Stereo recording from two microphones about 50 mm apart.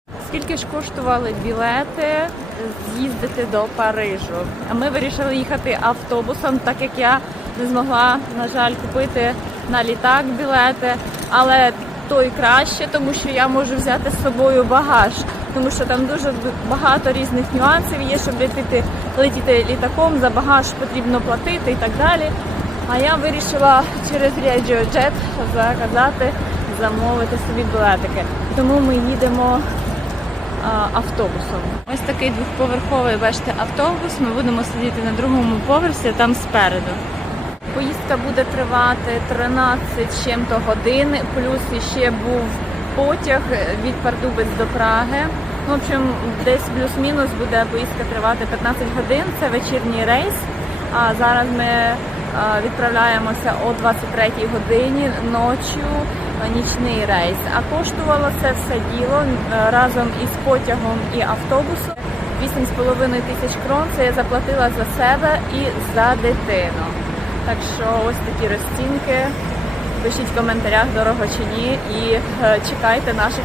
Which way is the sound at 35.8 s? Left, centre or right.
Centre.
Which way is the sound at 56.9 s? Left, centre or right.
Right.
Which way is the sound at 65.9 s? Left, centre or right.
Right.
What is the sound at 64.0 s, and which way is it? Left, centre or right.
Speech, right.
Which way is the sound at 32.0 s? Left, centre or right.
Centre.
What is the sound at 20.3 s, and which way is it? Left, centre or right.
Speech, right.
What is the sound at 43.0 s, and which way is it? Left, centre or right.
Speech, centre.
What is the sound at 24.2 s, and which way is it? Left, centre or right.
Speech, centre.